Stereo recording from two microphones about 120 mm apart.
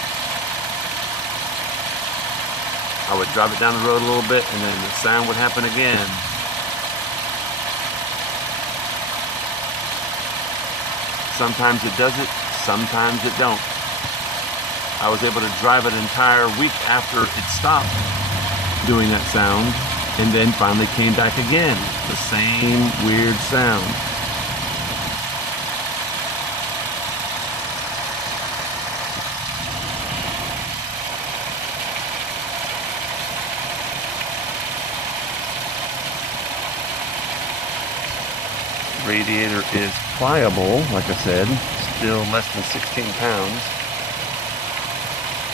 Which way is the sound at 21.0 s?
40° left (ahead or behind).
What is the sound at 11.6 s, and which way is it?
Speech, 35° left (ahead or behind).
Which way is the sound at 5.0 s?
40° left (ahead or behind).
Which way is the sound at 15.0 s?
30° left (ahead or behind).